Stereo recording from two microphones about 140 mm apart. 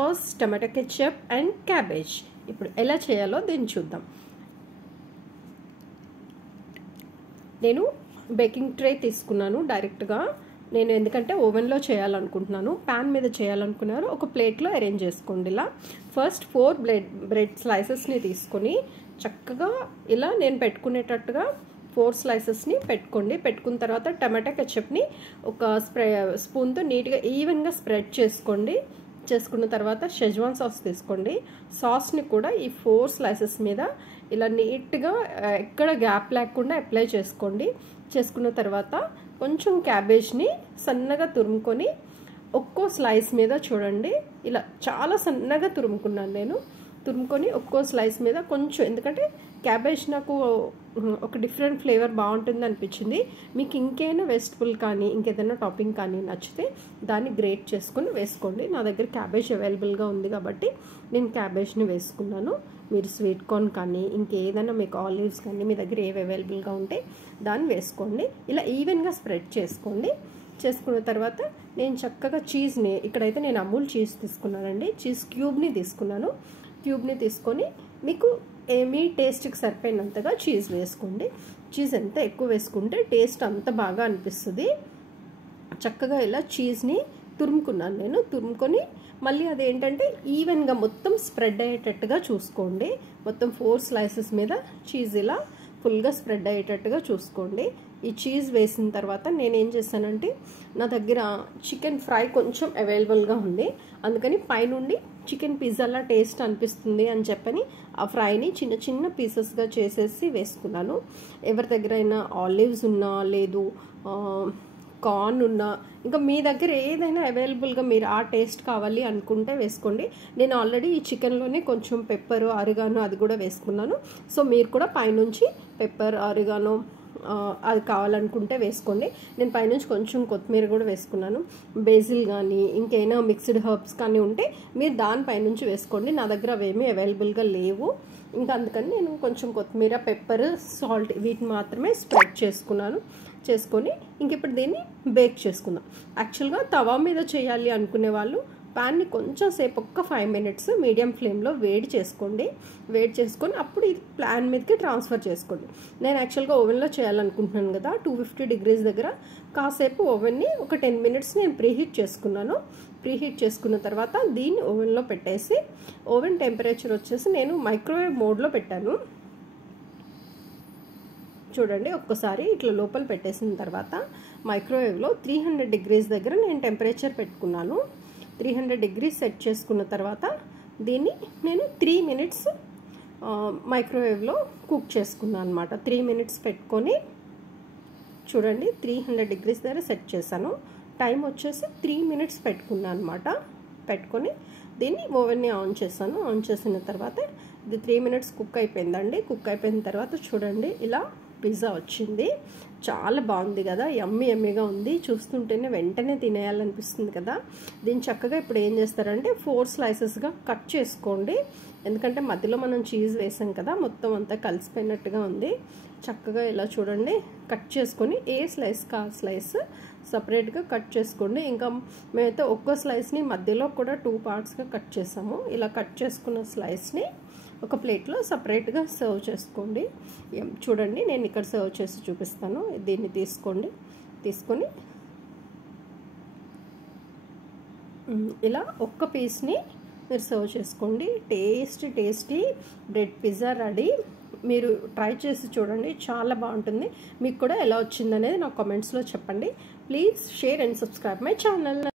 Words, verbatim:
Sauce, tomato ketchup and cabbage. ఇప్పుడు ఎలా చేయాలో దీన్ని చూద్దాం. నేను బేకింగ్ ట్రే తీసుకున్నాను డైరెక్ట్గా. నేను ఎందుకంటే ఓవెన్లో చేయాలనుకుంటున్నాను, ప్యాన్ మీద చేయాలనుకున్నారు ఒక ప్లేట్లో అరేంజ్ చేసుకోండి. ఇలా ఫస్ట్ ఫోర్ బ్రెడ్ బ్రెడ్ స్లైసెస్ని తీసుకొని చక్కగా ఇలా నేను పెట్టుకునేటట్టుగా ఫోర్ స్లైసెస్ని పెట్టుకోండి. పెట్టుకున్న తర్వాత టమాటా కెచప్ని ఒక స్ప్రే స్పూన్తో నీట్గా ఈవెన్గా స్ప్రెడ్ చేసుకోండి. చేసుకున్న తర్వాత షెజ్వాన్ సాస్ తీసుకోండి. సాస్ని కూడా ఈ ఫోర్ స్లైసెస్ మీద ఇలా నీట్గా ఎక్కడ గ్యాప్ లేకుండా అప్లై చేసుకోండి. చేసుకున్న తర్వాత కొంచెం క్యాబేజ్ని సన్నగా తురుముకొని ఒక్కో స్లైస్ మీద చూడండి ఇలా చాలా సన్నగా తురుముకున్నాను నేను. తురుముకొని ఒక్కో స్లైస్ మీద కొంచెం, ఎందుకంటే క్యాబేజ్ నాకు ఒక డిఫరెంట్ ఫ్లేవర్ బాగుంటుంది అనిపించింది. మీకు ఇంకేమైనా వెజిటబుల్ కానీ ఇంకేదైనా టాపింగ్ కానీ నచ్చితే దాన్ని గ్రేట్ చేసుకొని వేసుకోండి. నా దగ్గర క్యాబేజ్ అవైలబుల్గా ఉంది కాబట్టి నేను క్యాబేజ్ని వేసుకున్నాను. మీరు స్వీట్ కార్న్ కానీ ఇంకేదైనా మీకు ఆలివ్స్ కానీ మీ దగ్గర ఏవి అవైలబుల్గా ఉంటే దాన్ని వేసుకోండి. ఇలా ఈవెన్గా స్ప్రెడ్ చేసుకోండి. చేసుకున్న తర్వాత నేను చక్కగా చీజ్ని, ఇక్కడైతే నేను అమూల్ చీజ్ తీసుకున్నానండి. చీజ్ క్యూబ్ని తీసుకున్నాను. క్యూబ్ని తీసుకొని మీకు మీ టేస్ట్కి సరిపోయినంతగా చీజ్ వేసుకోండి. చీజ్ ఎంత ఎక్కువ వేసుకుంటే టేస్ట్ అంత బాగా అనిపిస్తుంది. చక్కగా ఇలా చీజ్ని తురుముకున్నాను నేను. తురుముకొని మళ్ళీ అదేంటంటే ఈవెన్గా మొత్తం స్ప్రెడ్ అయ్యేటట్టుగా చూసుకోండి. మొత్తం ఫోర్ స్లైసెస్ మీద చీజ్ ఇలా ఫుల్గా స్ప్రెడ్ అయ్యేటట్టుగా చూసుకోండి. ఈ చీజ్ వేసిన తర్వాత నేనేం చేశానంటే నా దగ్గర చికెన్ ఫ్రై కొంచెం అవైలబుల్గా ఉంది, అందుకని పైనుండి చికెన్ పిజ్జాలా టేస్ట్ అనిపిస్తుంది అని చెప్పని ఆ ఫ్రైని చిన్న చిన్న పీసెస్గా చేసేసి వేసుకున్నాను. ఎవరి దగ్గర అయినా ఆలివ్స్ ఉన్నా, లేదు కార్న్ ఉన్నా, ఇంకా మీ దగ్గర ఏదైనా అవైలబుల్గా మీరు ఆ టేస్ట్ కావాలి అనుకుంటే వేసుకోండి. నేను ఆల్రెడీ ఈ చికెన్లోనే కొంచెం పెప్పరు, ఆరిగానో అది కూడా వేసుకున్నాను. సో మీరు కూడా పైనుంచి పెప్పర్, ఆరిగానో అది కావాలనుకుంటే వేసుకోండి. నేను పైనుంచి కొంచెం కొత్తిమీర కూడా వేసుకున్నాను. బేసిల్ కానీ ఇంకైనా మిక్స్డ్ హర్బ్స్ కానీ ఉంటే మీరు దానిపైనుంచి వేసుకోండి. నా దగ్గర అవేమీ అవైలబుల్గా లేవు, ఇంకా అందుకని నేను కొంచెం కొత్తిమీర, పెప్పర్, సాల్ట్ వీటిని మాత్రమే స్ప్రెడ్ చేసుకున్నాను. చేసుకొని ఇంక ఇప్పుడు దీన్ని బేక్ చేసుకుందాం. యాక్చువల్గా తవా మీద చేయాలి అనుకునే వాళ్ళు ప్యాన్ని కొంచెం సేపు ఒక్క ఫైవ్ మినిట్స్ మీడియం ఫ్లేమ్లో వేడి చేసుకోండి. వేడి చేసుకొని అప్పుడు ఇది ప్యాన్ మీదకి ట్రాన్స్ఫర్ చేసుకోండి. నేను యాక్చువల్గా ఓవెన్లో చేయాలనుకుంటున్నాను కదా, టూ ఫిఫ్టీ డిగ్రీస్ దగ్గర కాసేపు ఓవెన్ని ఒక టెన్ మినిట్స్ నేను ప్రీహీట్ చేసుకున్నాను. ప్రీహీట్ చేసుకున్న తర్వాత దీన్ని ఓవెన్లో పెట్టేసి, ఓవెన్ టెంపరేచర్ వచ్చేసి నేను మైక్రోవేవ్ మోడ్లో పెట్టాను. చూడండి ఒక్కసారి ఇట్లా లోపల పెట్టేసిన తర్వాత మైక్రోవేవ్లో త్రీ హండ్రెడ్ డిగ్రీస్ దగ్గర నేను టెంపరేచర్ పెట్టుకున్నాను. త్రీ హండ్రెడ్ డిగ్రీస్ సెట్ చేసుకున్న తర్వాత దీన్ని నేను త్రీ మినిట్స్ మైక్రోవేవ్లో కుక్ చేసుకున్నాను అనమాట. త్రీ మినిట్స్ పెట్టుకొని చూడండి త్రీ హండ్రెడ్ డిగ్రీస్ దగ్గర సెట్ చేశాను. టైం వచ్చేసి త్రీ మినిట్స్ పెట్టుకున్నాను అనమాట. పెట్టుకొని దీన్ని ఓవెన్ని ఆన్ చేశాను. ఆన్ చేసిన తర్వాత ఇది త్రీ మినిట్స్ కుక్ అయిపోయిందండి. కుక్ అయిపోయిన తర్వాత చూడండి ఇలా పిజ్జా వచ్చింది. చాలా బాగుంది కదా, యమ్మీ యమ్మీగా ఉంది. చూస్తుంటేనే వెంటనే తినేయాలనిపిస్తుంది కదా. దీన్ని చక్కగా ఇప్పుడు ఏం చేస్తారంటే ఫోర్ స్లైసెస్గా కట్ చేసుకోండి. ఎందుకంటే మధ్యలో మనం చీజ్ వేసాం కదా, మొత్తం అంతా కలిసిపోయినట్టుగా ఉంది. చక్కగా ఇలా చూడండి కట్ చేసుకొని ఏ స్లైస్ కా స్లైస్ సపరేట్గా కట్ చేసుకోండి. ఇంకా మేమైతే ఒక్కో స్లైస్ని మధ్యలో కూడా టూ పార్ట్స్గా కట్ చేసాము. ఇలా కట్ చేసుకున్న స్లైస్ని ఒక ప్లేట్లో సపరేట్గా సర్వ్ చేసుకోండి. చూడండి నేను ఇక్కడ సర్వ్ చేసి చూపిస్తాను. దీన్ని తీసుకోండి. తీసుకొని ఇలా ఒక్క పీస్ని మీరు సర్వ్ చేసుకోండి. Tasty tasty bread pizza ready. మీరు ట్రై చేసి చూడండి, చాలా బాగుంటుంది. మీకు కూడా ఎలా వచ్చిందనేది నా కామెంట్స్లో చెప్పండి. Please share and subscribe my channel.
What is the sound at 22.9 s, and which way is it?
A woman's voice, 10° right (ahead or behind).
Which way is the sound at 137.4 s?
20° right (ahead or behind).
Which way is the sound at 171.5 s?
20° right (ahead or behind).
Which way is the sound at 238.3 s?
15° right (ahead or behind).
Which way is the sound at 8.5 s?
10° right (ahead or behind).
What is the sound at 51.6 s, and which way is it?
A woman's voice, 15° right (ahead or behind).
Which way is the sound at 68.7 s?
15° right (ahead or behind).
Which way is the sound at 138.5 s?
20° right (ahead or behind).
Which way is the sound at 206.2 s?
20° right (ahead or behind).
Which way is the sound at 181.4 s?
20° right (ahead or behind).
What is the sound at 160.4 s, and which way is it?
A woman's voice, 20° right (ahead or behind).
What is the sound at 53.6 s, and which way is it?
A woman's voice, 15° right (ahead or behind).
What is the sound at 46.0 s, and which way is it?
A woman's voice, 15° right (ahead or behind).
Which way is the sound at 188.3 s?
20° right (ahead or behind).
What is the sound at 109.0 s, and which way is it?
A woman's voice, 20° right (ahead or behind).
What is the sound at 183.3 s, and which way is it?
A woman's voice, 20° right (ahead or behind).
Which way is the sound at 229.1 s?
20° right (ahead or behind).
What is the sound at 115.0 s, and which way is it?
A woman's voice, 15° right (ahead or behind).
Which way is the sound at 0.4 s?
10° right (ahead or behind).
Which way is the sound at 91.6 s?
20° right (ahead or behind).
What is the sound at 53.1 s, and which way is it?
Speech, 35° left (ahead or behind).